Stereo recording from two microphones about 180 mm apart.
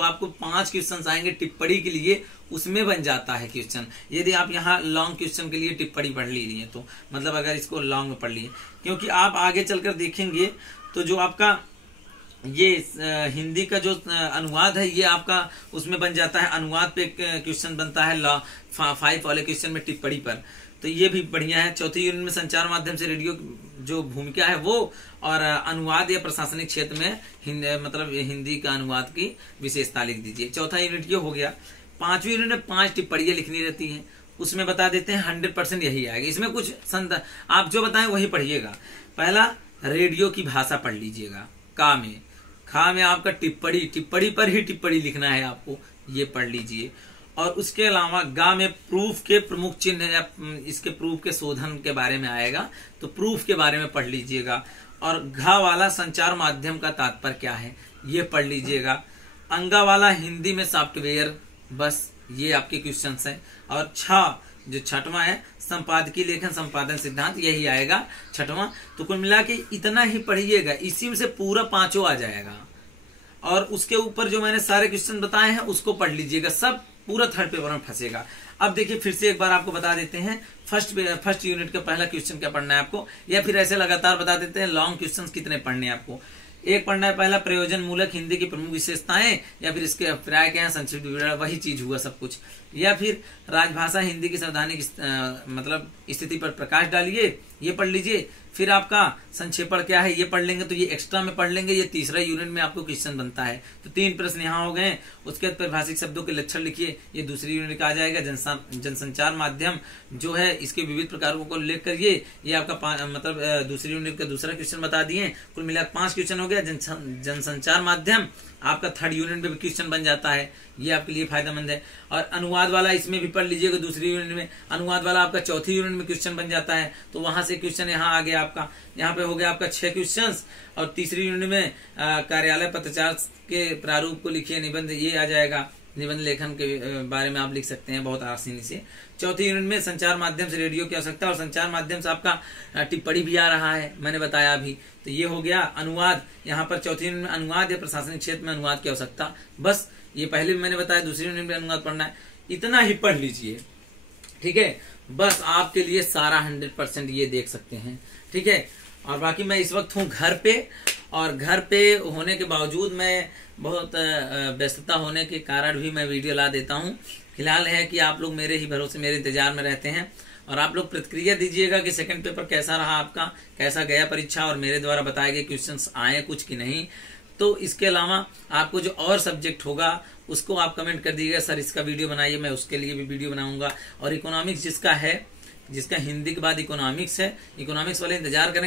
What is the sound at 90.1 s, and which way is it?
Speech, 15° right (ahead or behind).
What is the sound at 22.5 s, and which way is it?
Speech, 15° right (ahead or behind).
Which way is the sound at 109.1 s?
5° right (ahead or behind).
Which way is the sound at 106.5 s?
15° right (ahead or behind).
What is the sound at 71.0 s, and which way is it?
Speech, 10° right (ahead or behind).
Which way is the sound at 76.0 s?
15° right (ahead or behind).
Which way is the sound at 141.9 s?
10° right (ahead or behind).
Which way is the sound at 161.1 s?
10° right (ahead or behind).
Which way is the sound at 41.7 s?
15° right (ahead or behind).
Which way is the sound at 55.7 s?
Centre (ahead or behind).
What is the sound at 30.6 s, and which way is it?
Speech, 15° right (ahead or behind).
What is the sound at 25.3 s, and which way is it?
Speech, centre (ahead or behind).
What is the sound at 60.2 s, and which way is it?
Speech, 20° right (ahead or behind).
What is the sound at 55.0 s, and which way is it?
Speech, 15° right (ahead or behind).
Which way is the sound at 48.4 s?
15° right (ahead or behind).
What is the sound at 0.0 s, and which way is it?
Speech, 15° right (ahead or behind).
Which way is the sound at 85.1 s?
Centre (ahead or behind).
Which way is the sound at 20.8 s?
Centre (ahead or behind).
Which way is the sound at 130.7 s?
5° right (ahead or behind).